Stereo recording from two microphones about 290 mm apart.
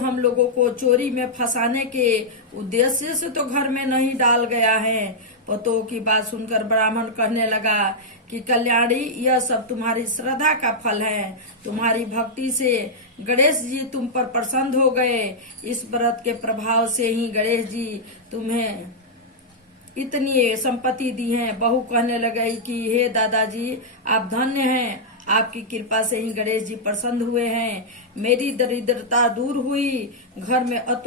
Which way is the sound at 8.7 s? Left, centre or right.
Right.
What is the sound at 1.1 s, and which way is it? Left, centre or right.
A woman's voice, right.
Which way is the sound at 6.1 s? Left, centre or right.
Right.